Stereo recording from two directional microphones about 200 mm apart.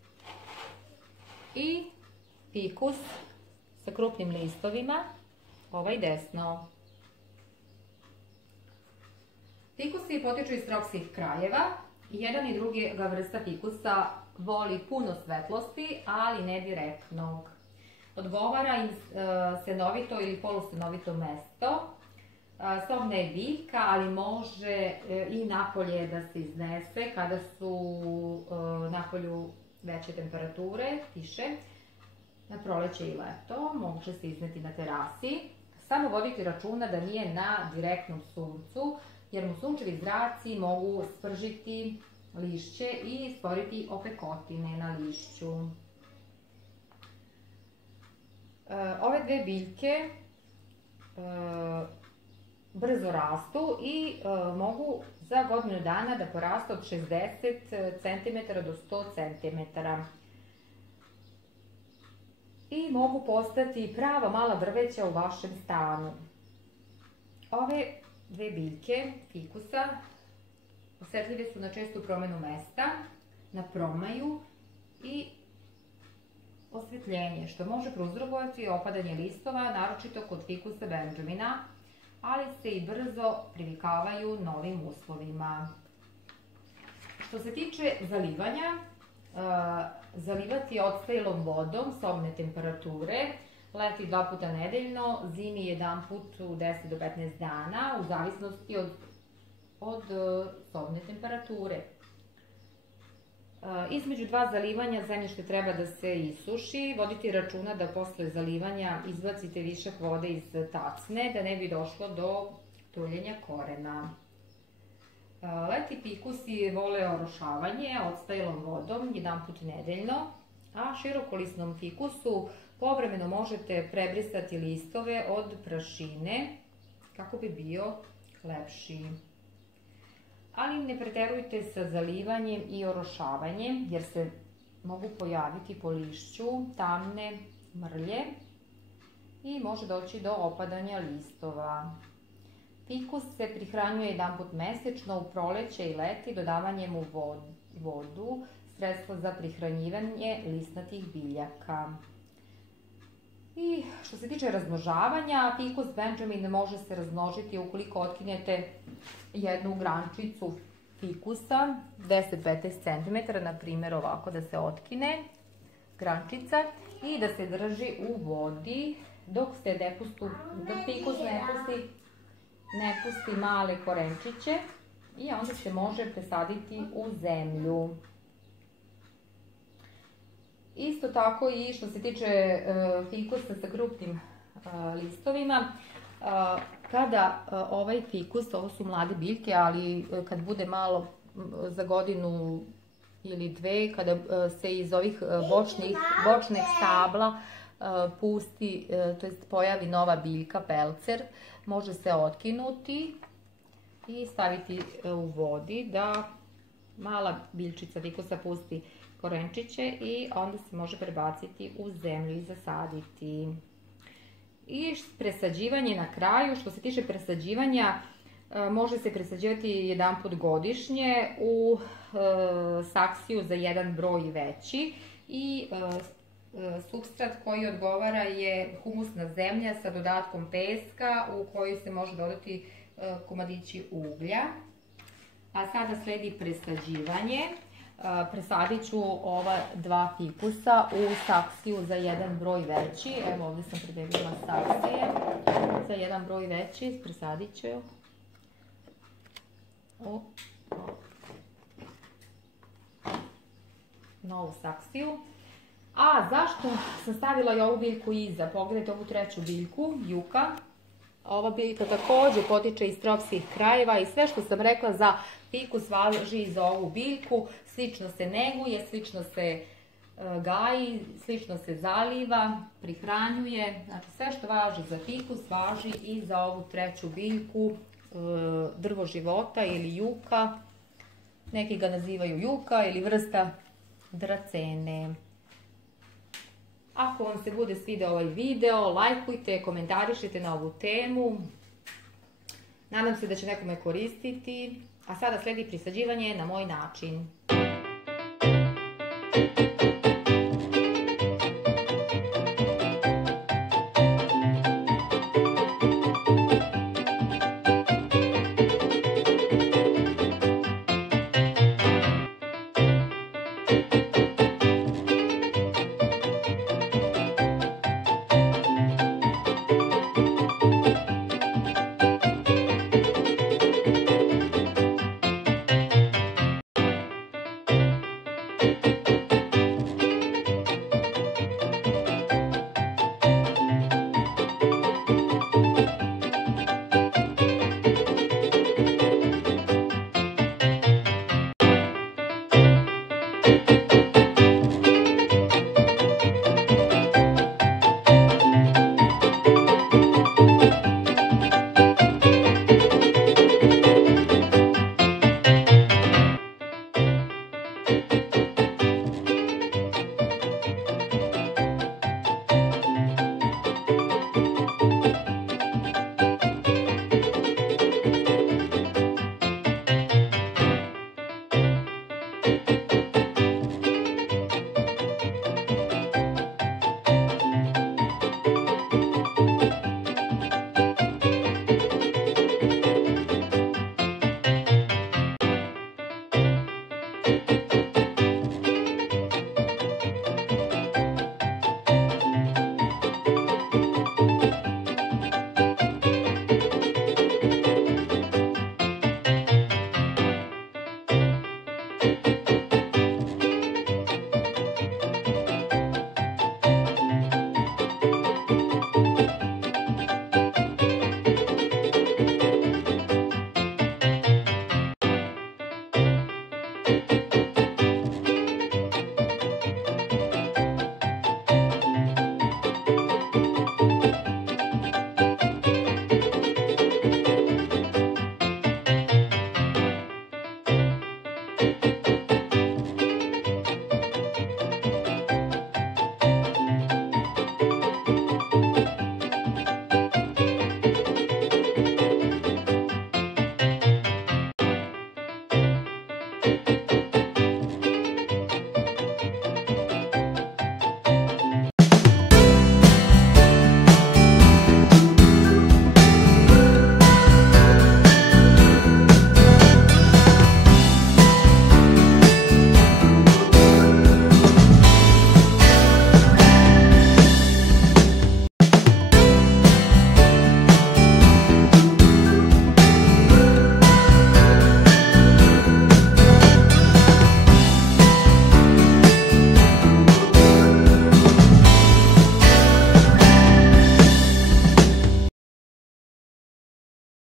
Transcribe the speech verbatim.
I fikus sa krupnim listovima, ovaj desno. Fikusi potiču iz tropskih krajeva. Jedan i drugi vrsta fikusa voli puno svetlosti, ali ne direktnog. Odgovara im stenovito ili polustenovito mesto. Sobna je biljka, ali može i napolje da se iznese kada su napolju veće temperature, tiše. Na proleće i leto može se izneti na terasi. Samo voditi računa da nije na direktnom suncu, jer mu sunčevi zraci mogu spržiti lišće i stvoriti opekotine na lišću. Ove dve biljke brzo rastu i mogu za godinu dana da porastu od šezdeset centimetara do sto centimetara. I mogu postati prava mala drveća u vašem stanu. Ove dve biljke fikusa osetljive su na čestu promenu mesta, na promaju i osvetljenje, što može prouzrokovati opadanje listova, naročito kod fikusa Benjamina, ali se i brzo privikavaju novim uslovima. Što se tiče zalivanja, zalivati odstajilom vodom sobne temperature, leti dva puta nedeljno, zimi jedan put u deset do petnaest dana, u zavisnosti od, od sobne temperature. Između dva zalivanja zemljište treba da se isuši, voditi računa da posle zalivanja izbacite višak vode iz tacne, da ne bi došlo do truljenja korena. Leti fikusi vole orošavanje odstajilom vodom jedan put nedeljno, a širokolisnom fikusu povremeno možete prebrisati listove od prašine kako bi bio lepši. Ali ne preterujte sa zalivanjem i orošavanjem, jer se mogu pojaviti po lišću tamne mrlje i može doći do opadanja listova. Fikus se prihranjuje jedan put mesečno u proleće i leti dodavanjem u vodu, sredstvo za prihranjivanje listnatih biljaka. I što se tiče razmnožavanja, fikus Benjamin može se razmnožiti ukoliko otkinete jednu grančicu fikusa, deset do petnaest centimetara, na primjer ovako da se otkine grančica i da se drži u vodi dok se depustu, dok fikus ne pusti, ne pusti male korenčiće i onda se može presaditi u zemlju. Isto tako i što se tiče fikusa sa krupnim listovima, kada ovaj fikus, ovo su mlade biljke, ali kad bude malo za godinu ili dve, kada se iz ovih bočnih, bočnih stabla pusti, to jest pojavi nova biljka, pelcer, može se otkinuti i staviti u vodi da mala biljčica fikusa pusti korenčiće i onda se može prebaciti u zemlju i zasaditi. I presađivanje na kraju, što se tiče presađivanja, može se presađivati jedan put godišnje u saksiju za jedan broj veći i supstrat koji odgovara je humusna zemlja sa dodatkom peska u kojoj se može dodati komadići uglja. A sada sledi presađivanje. Presadit ću ova dva fikusa u saksiju za jedan broj veći. Evo ovdje sam pripremila saksije za jedan broj veći. Presadit ću ju. U novu saksiju. A zašto sam stavila i ovu biljku iza? Pogledajte ovu treću biljku, juka. Ova biljka također potiče iz tropskih krajeva i sve što sam rekla za fikus važi i za ovu biljku. Slično se neguje, slično se gaji, slično se zaliva, prihranjuje. Znači sve što važi za fikus važi i za ovu treću biljku, drvo života ili juka. Neki ga nazivaju juka ili vrsta dracene. Ako vam se bude svideo ovaj video, lajkujte, komentarišite na ovu temu. Nadam se da će nekome koristiti. A sada sledi prisađivanje na moj način.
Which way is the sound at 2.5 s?
40° right (ahead or behind).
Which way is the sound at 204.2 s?
25° right (ahead or behind).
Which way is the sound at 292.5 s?
35° right (ahead or behind).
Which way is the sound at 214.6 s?
35° right (ahead or behind).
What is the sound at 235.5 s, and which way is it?
Speech, 35° right (ahead or behind).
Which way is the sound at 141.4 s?
30° right (ahead or behind).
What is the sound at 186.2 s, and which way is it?
Speech, 35° right (ahead or behind).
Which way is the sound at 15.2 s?
30° right (ahead or behind).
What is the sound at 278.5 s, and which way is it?
Speech, 40° right (ahead or behind).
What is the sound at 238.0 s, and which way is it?
Speech, 30° right (ahead or behind).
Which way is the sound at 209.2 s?
35° right (ahead or behind).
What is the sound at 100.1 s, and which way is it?
Speech, 20° right (ahead or behind).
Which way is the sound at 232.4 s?
40° right (ahead or behind).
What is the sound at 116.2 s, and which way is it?
A woman's voice, 35° right (ahead or behind).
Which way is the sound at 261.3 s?
30° right (ahead or behind).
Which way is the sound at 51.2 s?
40° right (ahead or behind).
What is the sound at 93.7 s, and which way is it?
Speech, 25° right (ahead or behind).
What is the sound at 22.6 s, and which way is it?
Speech, 35° right (ahead or behind).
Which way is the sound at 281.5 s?
30° right (ahead or behind).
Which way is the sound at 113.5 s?
45° right (ahead or behind).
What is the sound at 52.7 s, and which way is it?
Speech, 35° right (ahead or behind).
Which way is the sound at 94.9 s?
40° right (ahead or behind).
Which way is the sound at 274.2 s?
25° right (ahead or behind).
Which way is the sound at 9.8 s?
45° right (ahead or behind).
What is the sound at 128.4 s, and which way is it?
A woman's voice, 40° right (ahead or behind).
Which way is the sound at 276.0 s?
40° right (ahead or behind).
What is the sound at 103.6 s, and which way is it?
A woman's voice, 30° right (ahead or behind).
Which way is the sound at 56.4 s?
40° right (ahead or behind).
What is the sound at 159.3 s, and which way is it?
A woman's voice, 5° right (ahead or behind).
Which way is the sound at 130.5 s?
40° right (ahead or behind).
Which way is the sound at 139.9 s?
30° right (ahead or behind).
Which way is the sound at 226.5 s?
40° right (ahead or behind).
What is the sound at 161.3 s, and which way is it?
A woman's voice, 20° left (ahead or behind).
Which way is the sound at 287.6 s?
35° right (ahead or behind).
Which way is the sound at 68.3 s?
40° right (ahead or behind).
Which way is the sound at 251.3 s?
20° right (ahead or behind).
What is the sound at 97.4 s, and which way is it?
A woman's voice, 30° right (ahead or behind).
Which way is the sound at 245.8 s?
30° right (ahead or behind).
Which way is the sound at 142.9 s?
35° right (ahead or behind).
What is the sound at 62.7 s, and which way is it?
Speech, 40° right (ahead or behind).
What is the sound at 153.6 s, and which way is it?
A woman's voice, 35° right (ahead or behind).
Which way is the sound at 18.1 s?
35° right (ahead or behind).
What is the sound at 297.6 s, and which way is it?
Music, centre (ahead or behind).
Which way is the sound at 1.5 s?
50° right (ahead or behind).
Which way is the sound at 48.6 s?
40° right (ahead or behind).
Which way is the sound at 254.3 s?
40° right (ahead or behind).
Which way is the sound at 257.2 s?
30° right (ahead or behind).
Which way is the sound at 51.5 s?
35° right (ahead or behind).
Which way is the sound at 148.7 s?
35° right (ahead or behind).